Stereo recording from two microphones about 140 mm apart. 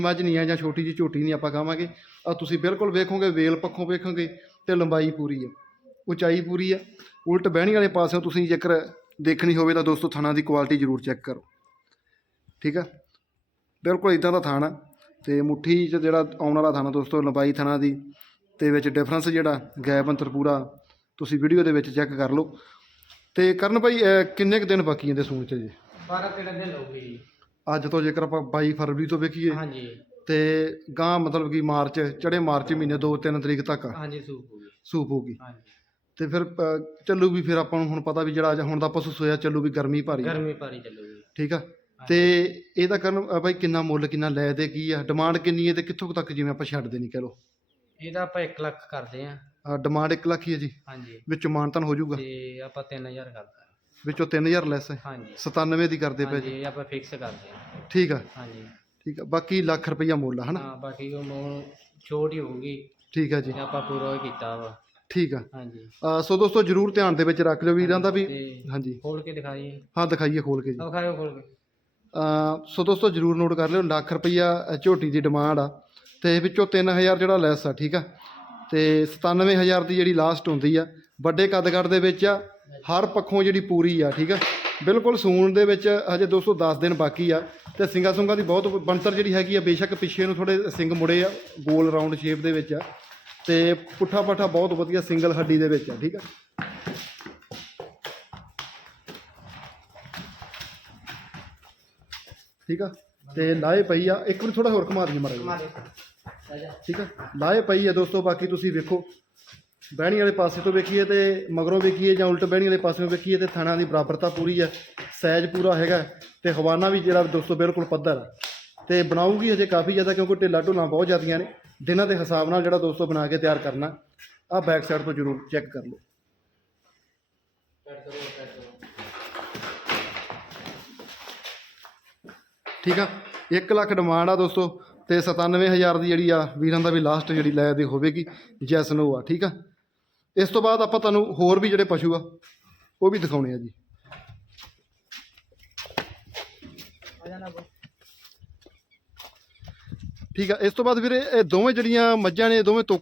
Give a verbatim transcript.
ਮੱਝ ਨਹੀਂ ਆ ਜਾਂ ਛੋਟੀ ਜਿਹੀ ਝੋਟੀ ਨਹੀਂ ਆਪਾਂ ਕਹਾਂਗੇ। ਆ ਤੁਸੀਂ ਬਿਲਕੁਲ ਵੇਖੋਗੇ ਵੇਲ ਪੱਖੋਂ ਵੇਖੋਗੇ ਤੇ ਲੰਬਾਈ ਪੂਰੀ ਆ, ਉਚਾਈ ਪੂਰੀ ਆ। ਉਲਟ ਬਹਿਣੀ ਵਾਲੇ ਪਾਸਿਓਂ ਤੁਸੀਂ ਜੇਕਰ ਦੇਖਣੀ ਹੋਵੇ ਤਾਂ ਦੋਸਤੋ ਥਣਾ ਦੀ ਕੁਆਲਿਟੀ ਜ਼ਰੂਰ ਚੈੱਕ ਕਰੋ, ਠੀਕ ਆ। ਬਿਲਕੁਲ ਇੱਦਾਂ ਦਾ ਥਣ ਆ ਤੇ ਮੁੱਠੀ 'ਚ ਜਿਹੜਾ ਆਉਣ ਵਾਲਾ ਥਣ ਦੋਸਤੋ ਲੰਬਾਈ ਥਣਾ ਦੀ ਤੇ ਵਿੱਚ ਡਿਫਰੈਂਸ ਜਿਹੜਾ ਗੈਪ ਅੰਤਰ ਪੂਰਾ ਤੁਸੀਂ ਵੀਡੀਓ ਦੇ ਵਿੱਚ ਚੈੱਕ ਕਰ ਲਓ। ਤੇ ਕਰਨ ਭਾਈ ਕਿੰਨੇ ਕੁ ਦਿਨ ਬਾਕੀ ਇਹਦੇ ਸੂਣ 'ਚ ਜੀ? ਬਾਰਾਂ ਤੇਰਾਂ ਦਿਨ ਹੋਊਗੇ ਜੀ ਅੱਜ ਤੋਂ। ਜੇਕਰ ਆਪਾਂ ਬਾਈ ਫਰਵਰੀ ਤੋਂ ਵੇਖੀਏ ਹਾਂਜੀ ਤੇ ਗਾਂ ਮਤਲਬ ਕਿ ਮਾਰਚ ਚੜੇ ਮਾਰਚ ਮਹੀਨੇ ਦੋ ਤਿੰਨ ਤਰੀਕ ਤੱਕ ਹਾਂਜੀ ਸੂਪ ਹੋਊਗੀ ਸੂਪ ਹੋਊਗੀ ਹਾਂਜੀ। ਤੇ ਫਿਰ ਚੱਲੂ ਵੀ ਫਿਰ ਆਪਾਂ ਨੂੰ ਹੁਣ ਪਤਾ ਵੀ ਜਿਹੜਾ ਹੁਣ ਦਾ ਪਸ਼ੂ ਸੋਇਆ ਚੱਲੂ ਵੀ ਗਰਮੀ ਭਾਰੀ ਗਰਮੀ ਭਾਰੀ ਚੱਲੂਗੀ, ਠੀਕ ਆ। ਤੇ ਇਹਦਾ ਕਰਨ ਭਾਈ ਕਿੰਨਾ ਮੁੱਲ ਕਿੰਨਾ ਲੈ ਦੇ ਕੀ ਆ ਡਿਮਾਂਡ ਕਿੰਨੀ ਹੈ ਤੇ ਕਿੱਥੋਂ ਤੱਕ ਜਿਵੇਂ ਆਪਾਂ ਛੱਡਦੇ ਨਹੀਂ ਕਹਿ ਲਓ? ਇਹਦਾ ਆਪਾਂ ਇੱਕ ਲੱਖ ਕਰਦੇ ਆ ਡਿਮਾਂਡ ਇੱਕ ਲੱਖ ਹੀ ਹੈ ਜੀ ਹਾਂਜੀ। ਵਿੱਚੋਂ ਮਾਨਤਾਨ ਹੋ ਜਾਊਗਾ ਤੇ ਆਪਾਂ ਤਿੰਨ ਹਜ਼ਾਰ ਕਰਦਾ ਵਿੱਚੋਂ ਤਿੰਨ ਹਜ਼ਾਰ ਲੈਸ ਹੈ ਹਾਂਜੀ। ਸਤਾਨਵੇਂ ਦੀ ਕਰਦੇ ਪਏ ਜੀ ਆਪਾਂ ਫਿਕਸ ਕਰਦੇ ਆ, ਠੀਕ ਆ ਹਾਂਜੀ ਠੀਕ ਆ। ਬਾਕੀ ਲੱਖ ਰੁਪਈਆ ਮੁੱਲ ਆ ਹਨਾ? ਬਾਕੀ ਉਹ ਛੋਟ ਹੀ ਹੋਊਗੀ, ਠੀਕ ਆ ਜੀ। ਆਪਾਂ ਪੂਰਾ ਕੀਤਾ ਵਾ, ਠੀਕ ਆ ਹਾਂਜੀ। ਸੋ ਦੋਸਤੋ ਜ਼ਰੂਰ ਧਿਆਨ ਦੇ ਵਿੱਚ ਰੱਖ ਲਿਓ ਵੀਰਾਂ ਦਾ ਵੀ ਹਾਂਜੀ। ਖੋਲ ਕੇ ਦਿਖਾਈਏ? ਹਾਂ ਦਿਖਾਈਏ ਖੋਲ ਕੇ ਜੀ, ਦਿਖਾਇਓ ਖੋਲ ਕੇ। ਸੋ ਦੋਸਤੋ ਜ਼ਰੂਰ ਨੋਟ ਕਰ ਲਿਓ ਲੱਖ ਰੁਪਈਆ ਝੋਟੀ ਦੀ ਡਿਮਾਂਡ ਆ ਤੇ ਵਿੱਚੋਂ ਤਿੰਨ ਹਜ਼ਾਰ ਜਿਹੜਾ ਲੈਸ ਆ, ਠੀਕ ਆ। ਤੇ ਸਤਾਨਵੇਂ ਹਜ਼ਾਰ ਦੀ ਜਿਹੜੀ ਲਾਸਟ ਹੁੰਦੀ ਆ। ਵੱਡੇ ਕੱਦ-ਕੱਦ ਦੇ ਵਿੱਚ ਆ, ਹਰ ਪੱਖੋਂ ਜਿਹੜੀ ਪੂਰੀ ਆ, ਠੀਕ ਆ। ਬਿਲਕੁਲ ਸੂਣ ਦੇ ਵਿੱਚ ਹਜੇ ਦੋਸਤੋ ਦਸ ਦਿਨ ਬਾਕੀ ਆ ਤੇ ਸਿੰਗਾ ਸੁੰਗਾ ਦੀ ਬਹੁਤ ਬਣਤਰ ਜਿਹੜੀ ਹੈਗੀ ਆ। ਬੇਸ਼ੱਕ ਪਿੱਛੇ ਨੂੰ ਥੋੜ੍ਹੇ ਸਿੰਗ ਮੁੜੇ ਆ, ਗੋਲ ਰਾਊਂਡ ਸ਼ੇਪ ਦੇ ਵਿੱਚ ਆ ਤੇ ਪੁੱਠਾ ਪੱਠਾ ਬਹੁਤ ਵਧੀਆ ਸਿੰਗਲ ਹੱਡੀ ਦੇ ਵਿੱਚ ਆ, ਠੀਕ ਆ। ਠੀਕ ਆ ਤੇ ਲਾਏ ਪਈ ਆ। ਇੱਕ ਵਾਰ ਥੋੜਾ ਹੋਰ ਘੁਮਾ ਦਈਏ ਮਾਰਾ, ਠੀਕ ਆ। ਲਾਏ ਪਈ ਆ ਦੋਸਤੋ। ਬਾਕੀ ਤੁਸੀਂ ਵੇਖੋ ਬਹਿਣੀ ਵਾਲੇ ਪਾਸੇ ਤੋਂ ਵੇਖੀਏ ਤੇ ਮਗਰੋਂ ਵੇਖੀਏ ਜਾਂ ਉਲਟ ਬਹਿਣੀ ਵਾਲੇ ਪਾਸਿਓਂ ਵੇਖੀਏ ਤੇ ਥਣਾ ਦੀ ਬਰਾਬਰਤਾ ਪੂਰੀ ਆ, ਸਾਈਜ਼ ਪੂਰਾ ਹੈਗਾ ਤੇ ਹਵਾਨਾ ਵੀ ਜਿਹੜਾ ਦੋਸਤੋ ਬਿਲਕੁਲ ਪੱਧਰ ਆ ਤੇ ਬਣਾਊਗੀ ਹਜੇ ਕਾਫੀ ਜ਼ਿਆਦਾ ਕਿਉਂਕਿ ਢਿੱਲਾ ਢੁੱਲਾਂ ਬਹੁਤ ਜ਼ਿਆਦੀਆਂ ਨੇ। ਦਿਨਾਂ ਦੇ ਹਿਸਾਬ ਨਾਲ ਜਿਹੜਾ ਦੋਸਤੋ ਬਣਾ ਕੇ ਤਿਆਰ ਕਰਨਾ। ਆਹ ਬੈਕ ਸਾਈਡ ਤੋਂ ਜ਼ਰੂਰ ਚੈੱਕ ਕਰ ਲਓ। ਠੀਕ ਆ ਇੱਕ ਲੱਖ ਡਿਮਾਂਡ ਆ ਦੋਸਤੋ ਤੇ ਸਤਾਨਵੇਂ ਹਜ਼ਾਰ ਦੀ ਜਿਹੜੀ ਆ ਵੀਰਾਂ ਦਾ ਵੀ ਲਾਸਟ ਜਿਹੜੀ ਲੈ ਦੀ ਹੋਵੇਗੀ ਜੈਸ ਨੋ ਆ, ਠੀਕ ਆ। ਇਸ ਤੋਂ ਬਾਅਦ ਆਪਾਂ ਤੁਹਾਨੂੰ ਹੋਰ ਵੀ ਜਿਹੜੇ ਪਸ਼ੂ ਆ ਉਹ ਵੀ ਦਿਖਾਉਣੇ ਆ ਜੀ। ਠੀਕ ਆ ਇਸ ਤੋਂ ਬਾਅਦ ਵੀਰੇ ਇਹ ਦੋਵੇਂ ਜਿਹੜੀਆਂ ਮੱਝਾਂ ਨੇ ਦੋਵੇਂ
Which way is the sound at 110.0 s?
15° right (ahead or behind).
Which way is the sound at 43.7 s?
5° right (ahead or behind).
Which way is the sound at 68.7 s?
5° left (ahead or behind).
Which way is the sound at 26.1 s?
25° left (ahead or behind).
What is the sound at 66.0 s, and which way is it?
Speech, centre (ahead or behind).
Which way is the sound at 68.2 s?
20° left (ahead or behind).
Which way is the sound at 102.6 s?
20° right (ahead or behind).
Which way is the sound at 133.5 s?
5° right (ahead or behind).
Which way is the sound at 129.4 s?
30° right (ahead or behind).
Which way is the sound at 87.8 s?
10° right (ahead or behind).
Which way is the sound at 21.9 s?
5° left (ahead or behind).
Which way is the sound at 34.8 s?
5° right (ahead or behind).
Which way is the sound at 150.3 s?
Centre (ahead or behind).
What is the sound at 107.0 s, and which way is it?
A man's voice, 20° right (ahead or behind).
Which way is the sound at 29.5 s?
5° left (ahead or behind).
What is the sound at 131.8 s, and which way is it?
Music, 25° right (ahead or behind).